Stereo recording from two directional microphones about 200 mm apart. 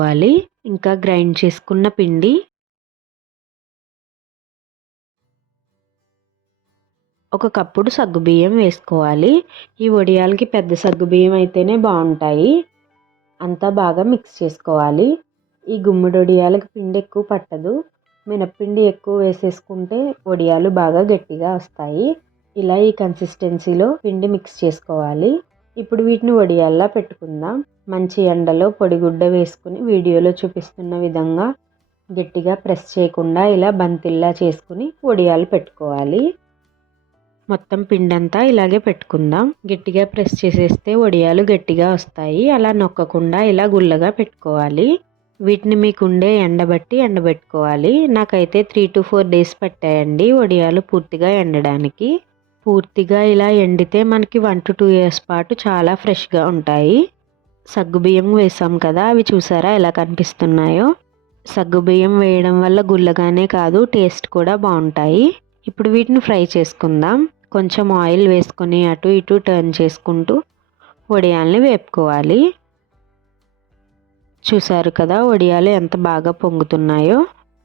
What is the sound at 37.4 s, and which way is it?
A woman's voice, 60° right (ahead or behind).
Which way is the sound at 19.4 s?
15° right (ahead or behind).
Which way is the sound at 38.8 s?
60° right (ahead or behind).